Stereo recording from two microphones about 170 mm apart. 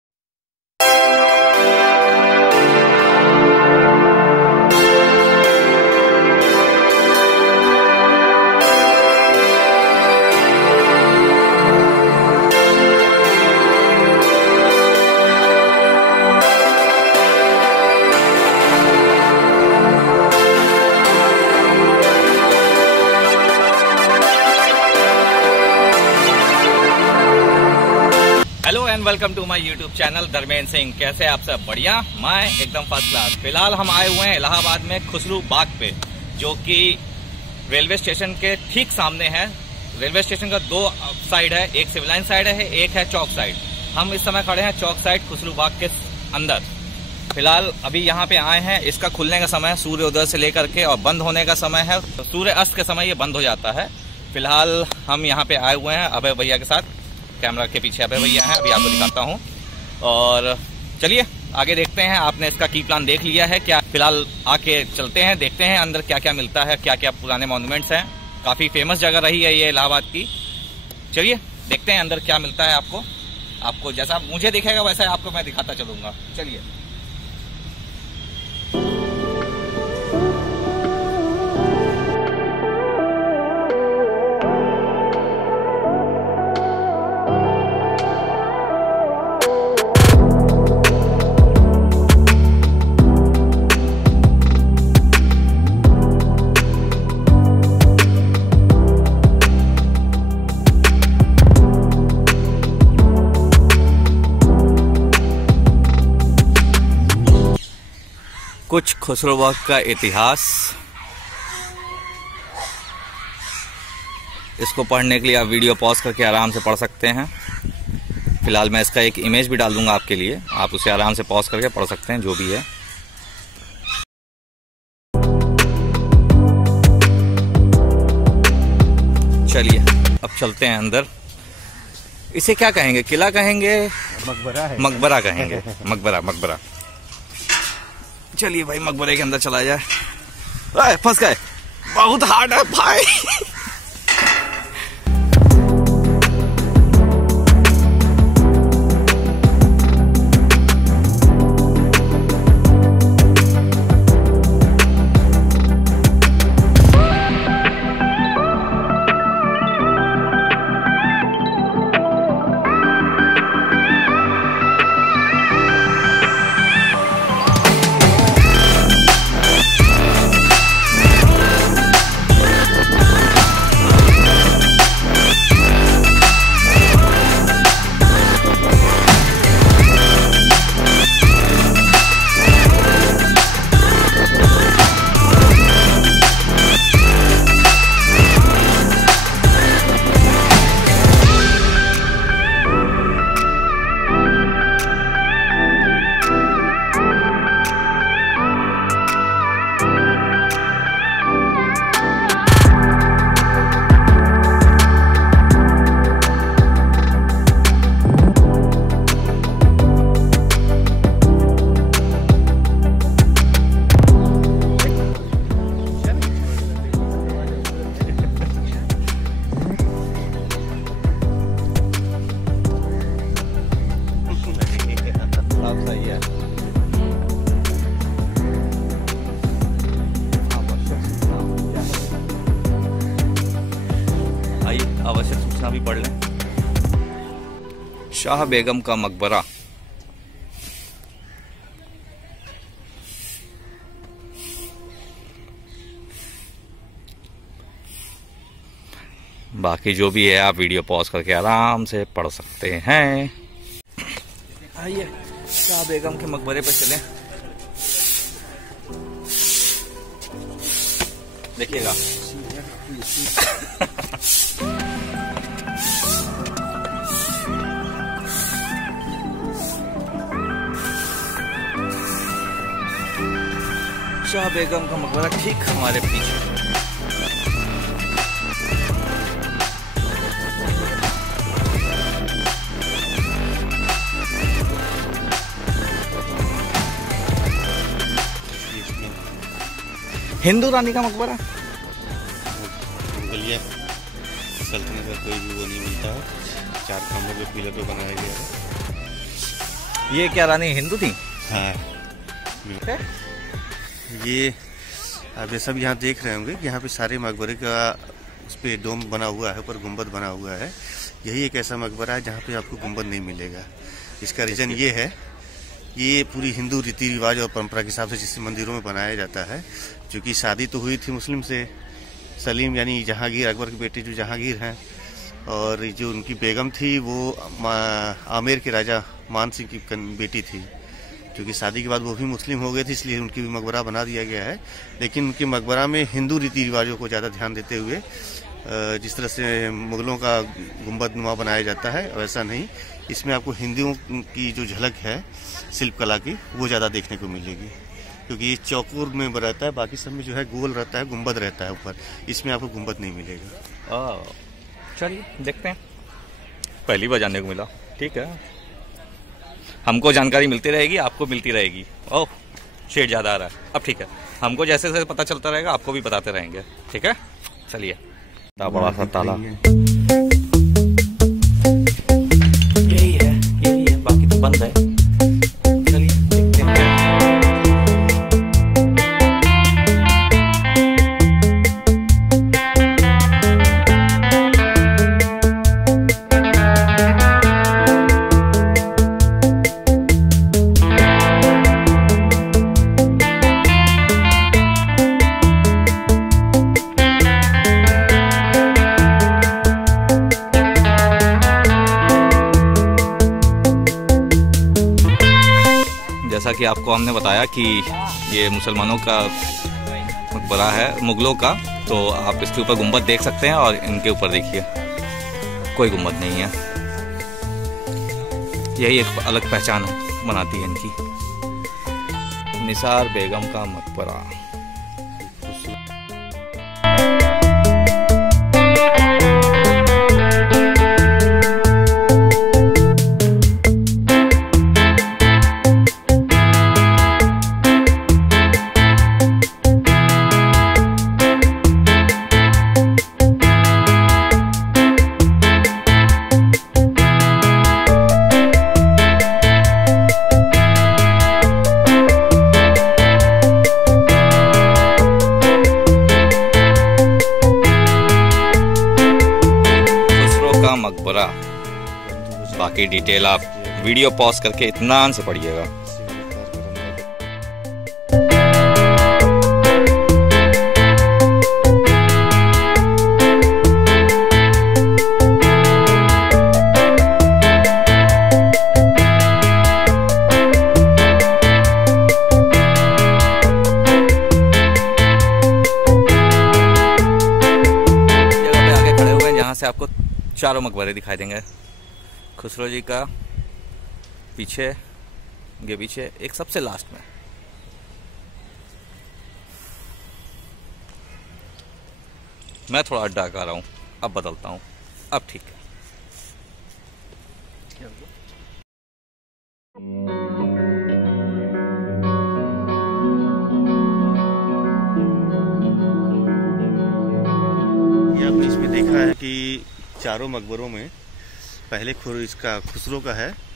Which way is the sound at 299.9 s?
Centre (ahead or behind).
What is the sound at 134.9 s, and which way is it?
Speech, centre (ahead or behind).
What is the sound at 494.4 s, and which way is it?
Speech, 10° right (ahead or behind).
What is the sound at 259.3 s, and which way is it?
Music, centre (ahead or behind).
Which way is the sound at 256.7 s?
Centre (ahead or behind).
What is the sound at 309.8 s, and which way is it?
A man's voice, 20° left (ahead or behind).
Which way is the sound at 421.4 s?
Centre (ahead or behind).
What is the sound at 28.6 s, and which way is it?
A man's voice, 5° left (ahead or behind).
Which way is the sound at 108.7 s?
5° right (ahead or behind).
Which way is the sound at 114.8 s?
5° right (ahead or behind).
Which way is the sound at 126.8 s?
Centre (ahead or behind).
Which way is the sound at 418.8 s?
5° right (ahead or behind).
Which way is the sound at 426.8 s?
Centre (ahead or behind).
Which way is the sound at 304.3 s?
25° left (ahead or behind).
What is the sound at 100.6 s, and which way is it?
Music, centre (ahead or behind).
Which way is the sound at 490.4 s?
10° right (ahead or behind).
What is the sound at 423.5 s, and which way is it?
Speech, 15° right (ahead or behind).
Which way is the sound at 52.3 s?
5° left (ahead or behind).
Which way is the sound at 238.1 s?
Centre (ahead or behind).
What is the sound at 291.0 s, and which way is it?
Speech, centre (ahead or behind).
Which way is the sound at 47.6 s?
10° left (ahead or behind).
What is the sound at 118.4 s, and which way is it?
Speech, 5° right (ahead or behind).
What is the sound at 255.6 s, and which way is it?
Speech, 20° right (ahead or behind).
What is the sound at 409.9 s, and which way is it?
Speech, 5° right (ahead or behind).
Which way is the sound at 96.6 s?
Centre (ahead or behind).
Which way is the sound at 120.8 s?
5° right (ahead or behind).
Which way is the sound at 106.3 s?
Centre (ahead or behind).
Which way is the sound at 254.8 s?
10° right (ahead or behind).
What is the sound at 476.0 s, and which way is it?
Music, centre (ahead or behind).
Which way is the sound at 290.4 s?
10° left (ahead or behind).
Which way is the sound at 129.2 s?
5° right (ahead or behind).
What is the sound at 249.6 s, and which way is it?
Speech, centre (ahead or behind).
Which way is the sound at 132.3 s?
5° right (ahead or behind).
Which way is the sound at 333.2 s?
20° left (ahead or behind).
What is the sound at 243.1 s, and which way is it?
Music, 50° right (ahead or behind).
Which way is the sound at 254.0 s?
5° right (ahead or behind).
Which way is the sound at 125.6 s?
Centre (ahead or behind).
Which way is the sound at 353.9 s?
10° right (ahead or behind).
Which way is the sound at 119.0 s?
Centre (ahead or behind).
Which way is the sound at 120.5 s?
25° right (ahead or behind).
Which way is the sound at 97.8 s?
Centre (ahead or behind).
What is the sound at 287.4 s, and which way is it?
Music, centre (ahead or behind).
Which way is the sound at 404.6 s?
Centre (ahead or behind).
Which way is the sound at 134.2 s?
15° right (ahead or behind).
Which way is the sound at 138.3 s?
5° right (ahead or behind).